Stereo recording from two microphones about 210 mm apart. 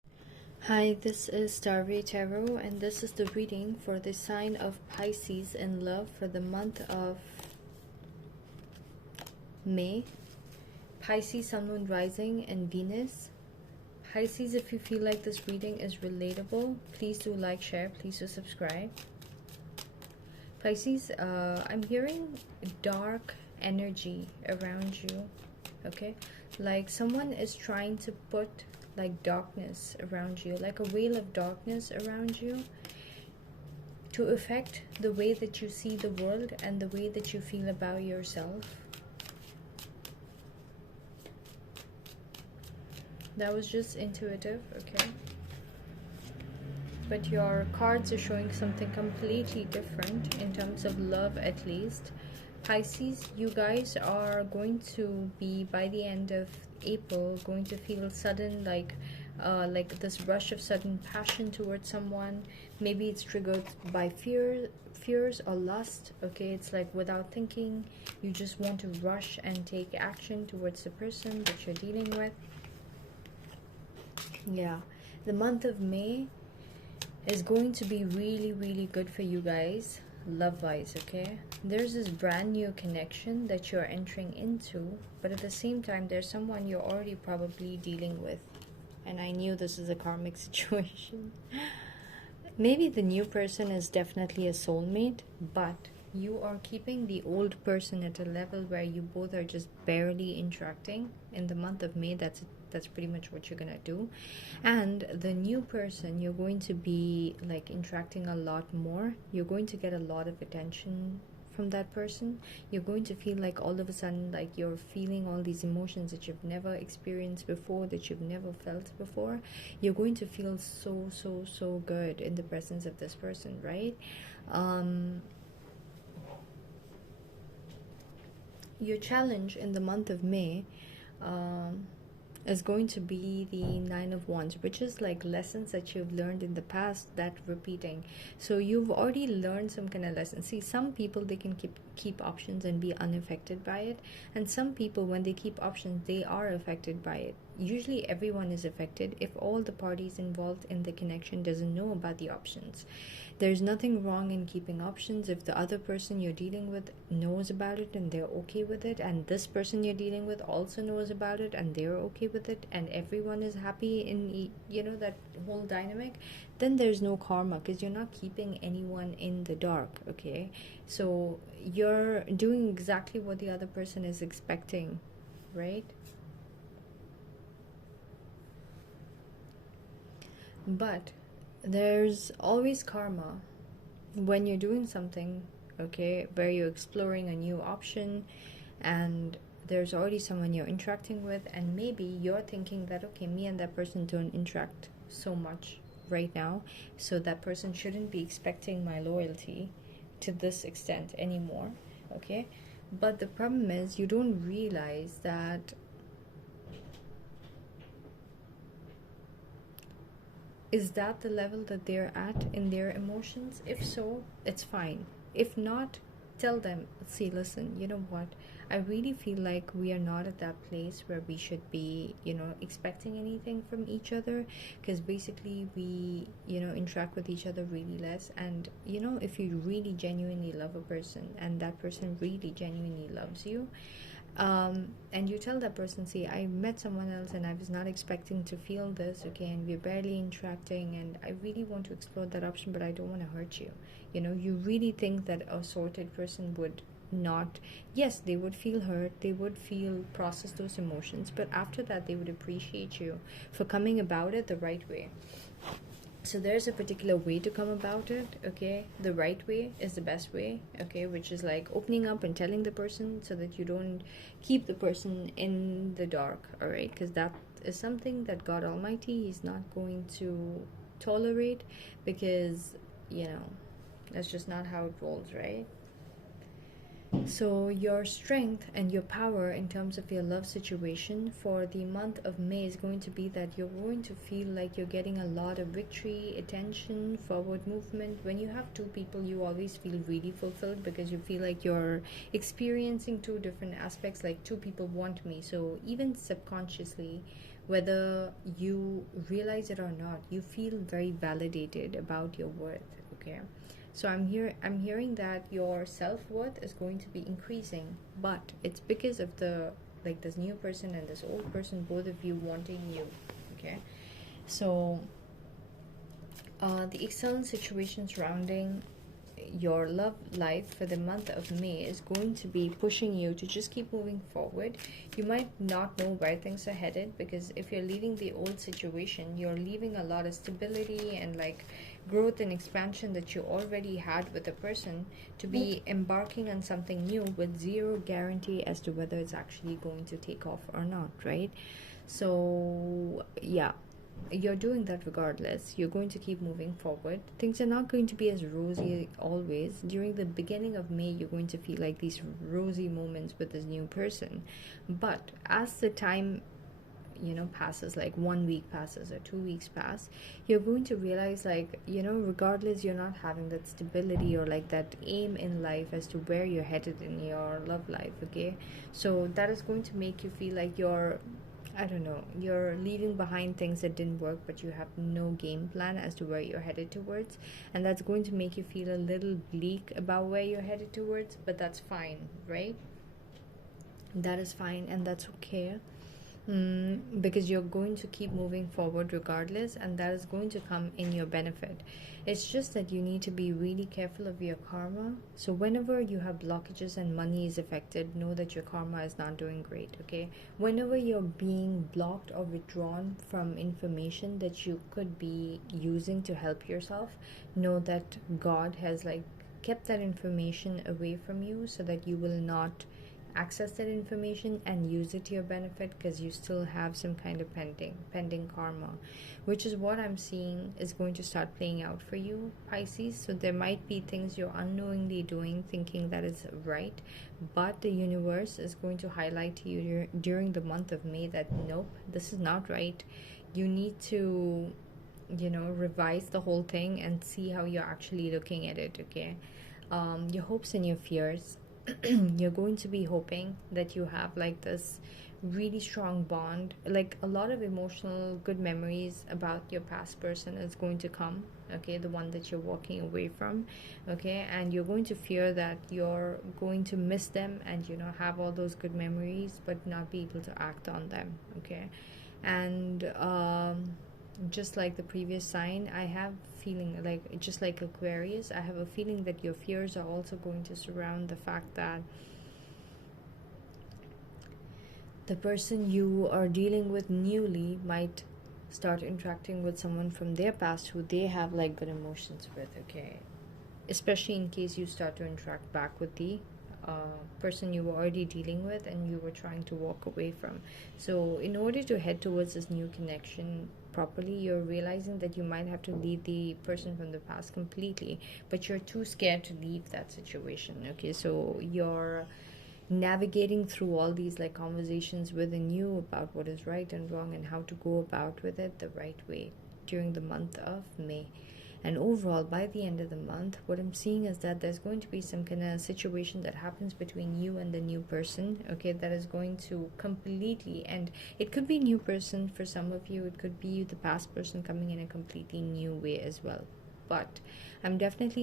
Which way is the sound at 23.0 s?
50° right (ahead or behind).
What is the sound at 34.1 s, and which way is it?
Speech, 45° right (ahead or behind).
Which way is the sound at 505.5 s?
35° right (ahead or behind).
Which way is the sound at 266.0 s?
45° right (ahead or behind).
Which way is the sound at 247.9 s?
40° right (ahead or behind).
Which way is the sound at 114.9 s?
40° right (ahead or behind).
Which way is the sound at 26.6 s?
45° right (ahead or behind).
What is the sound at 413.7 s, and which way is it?
Speech, 45° right (ahead or behind).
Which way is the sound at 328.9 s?
50° right (ahead or behind).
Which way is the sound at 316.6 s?
45° right (ahead or behind).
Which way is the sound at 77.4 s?
45° right (ahead or behind).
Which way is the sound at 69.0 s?
50° right (ahead or behind).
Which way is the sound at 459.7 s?
45° right (ahead or behind).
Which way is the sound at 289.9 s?
45° right (ahead or behind).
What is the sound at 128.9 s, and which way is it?
Speech, 45° right (ahead or behind).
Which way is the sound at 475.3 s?
40° right (ahead or behind).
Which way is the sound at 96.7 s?
45° right (ahead or behind).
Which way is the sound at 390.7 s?
40° right (ahead or behind).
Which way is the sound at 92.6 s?
35° right (ahead or behind).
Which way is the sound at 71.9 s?
45° right (ahead or behind).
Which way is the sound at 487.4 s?
45° right (ahead or behind).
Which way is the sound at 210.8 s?
45° right (ahead or behind).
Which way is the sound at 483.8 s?
40° right (ahead or behind).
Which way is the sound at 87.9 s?
40° right (ahead or behind).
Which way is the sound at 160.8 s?
40° right (ahead or behind).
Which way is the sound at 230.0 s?
45° right (ahead or behind).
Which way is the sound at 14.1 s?
45° right (ahead or behind).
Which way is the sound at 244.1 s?
40° right (ahead or behind).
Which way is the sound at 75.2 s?
40° right (ahead or behind).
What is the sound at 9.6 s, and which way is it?
A woman's voice, 40° right (ahead or behind).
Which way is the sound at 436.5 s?
40° right (ahead or behind).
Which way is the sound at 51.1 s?
45° right (ahead or behind).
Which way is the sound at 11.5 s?
40° right (ahead or behind).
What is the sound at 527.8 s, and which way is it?
A woman's voice, 35° right (ahead or behind).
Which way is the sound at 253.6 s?
35° right (ahead or behind).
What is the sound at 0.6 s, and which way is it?
A woman's voice, 35° right (ahead or behind).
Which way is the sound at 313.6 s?
50° right (ahead or behind).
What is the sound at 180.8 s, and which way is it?
Speech, 45° right (ahead or behind).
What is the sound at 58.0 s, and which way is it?
Speech, 45° right (ahead or behind).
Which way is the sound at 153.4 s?
40° right (ahead or behind).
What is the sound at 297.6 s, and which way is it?
A woman's voice, 45° right (ahead or behind).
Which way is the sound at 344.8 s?
45° right (ahead or behind).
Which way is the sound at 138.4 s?
40° right (ahead or behind).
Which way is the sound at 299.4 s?
45° right (ahead or behind).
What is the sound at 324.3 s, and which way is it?
Speech, 50° right (ahead or behind).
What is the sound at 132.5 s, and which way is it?
Speech, 40° right (ahead or behind).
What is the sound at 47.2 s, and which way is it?
Speech, 45° right (ahead or behind).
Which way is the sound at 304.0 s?
45° right (ahead or behind).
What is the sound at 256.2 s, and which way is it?
Speech, 50° right (ahead or behind).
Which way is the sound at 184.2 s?
40° right (ahead or behind).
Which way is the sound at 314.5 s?
35° right (ahead or behind).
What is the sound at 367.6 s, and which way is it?
A woman's voice, 45° right (ahead or behind).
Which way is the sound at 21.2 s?
50° right (ahead or behind).